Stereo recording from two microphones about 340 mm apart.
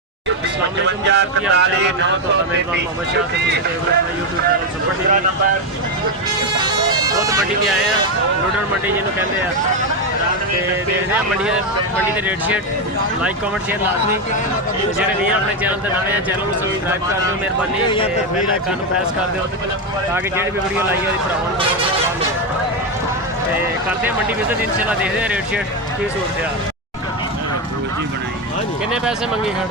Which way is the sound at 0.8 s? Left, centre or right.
Right.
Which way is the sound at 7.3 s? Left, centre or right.
Centre.